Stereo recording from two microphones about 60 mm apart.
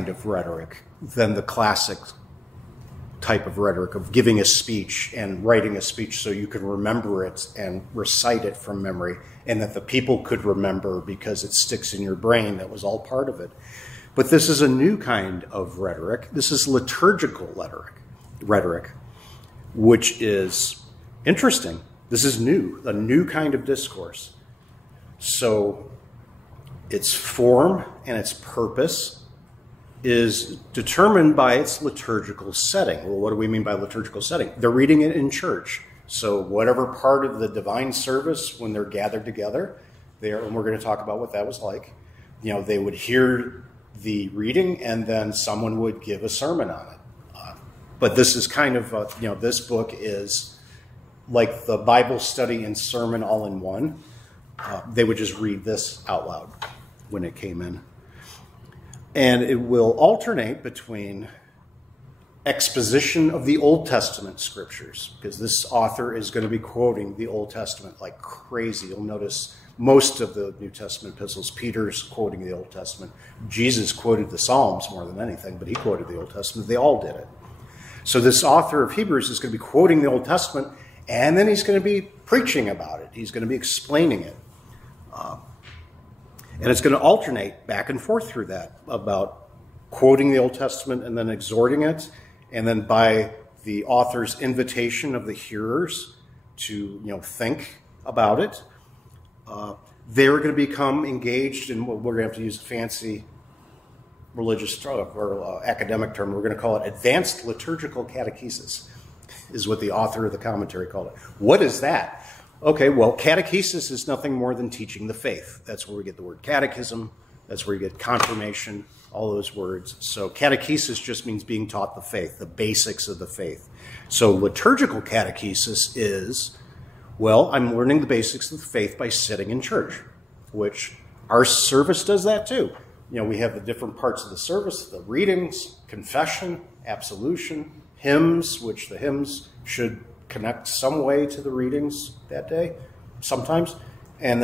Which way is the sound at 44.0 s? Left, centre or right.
Centre.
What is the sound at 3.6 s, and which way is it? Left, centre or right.
Speech, centre.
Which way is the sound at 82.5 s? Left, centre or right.
Centre.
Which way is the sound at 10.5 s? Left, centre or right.
Centre.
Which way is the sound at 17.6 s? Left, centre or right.
Centre.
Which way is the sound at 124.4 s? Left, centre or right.
Centre.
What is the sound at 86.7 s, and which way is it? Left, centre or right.
Speech, centre.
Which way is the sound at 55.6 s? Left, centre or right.
Centre.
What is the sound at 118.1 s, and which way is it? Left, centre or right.
Speech, centre.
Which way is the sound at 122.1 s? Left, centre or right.
Centre.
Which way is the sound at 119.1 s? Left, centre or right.
Left.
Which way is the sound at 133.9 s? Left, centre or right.
Centre.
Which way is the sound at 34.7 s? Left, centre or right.
Centre.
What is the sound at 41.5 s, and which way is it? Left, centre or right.
A man's voice, centre.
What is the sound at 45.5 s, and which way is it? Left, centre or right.
Speech, centre.